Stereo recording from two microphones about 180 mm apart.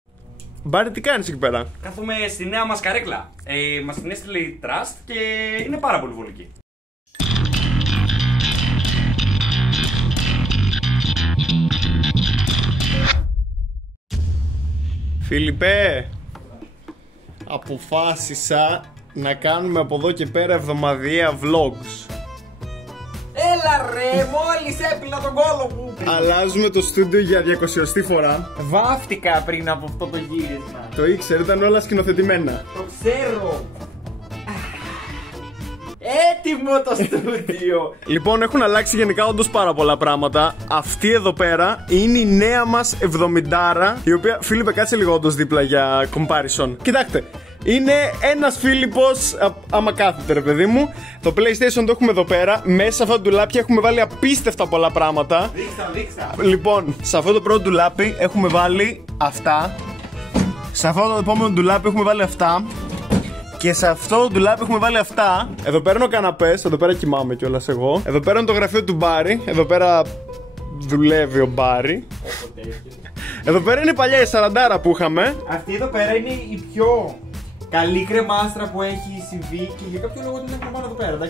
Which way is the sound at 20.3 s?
30° right (ahead or behind).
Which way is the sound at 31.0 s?
90° left.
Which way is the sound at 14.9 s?
5° left (ahead or behind).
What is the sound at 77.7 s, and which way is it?
A man's voice, 10° left (ahead or behind).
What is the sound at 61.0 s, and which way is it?
A man's voice, 5° left (ahead or behind).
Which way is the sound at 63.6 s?
15° left (ahead or behind).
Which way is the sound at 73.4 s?
15° left (ahead or behind).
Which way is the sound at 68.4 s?
15° left (ahead or behind).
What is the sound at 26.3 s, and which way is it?
Speech, 65° left (ahead or behind).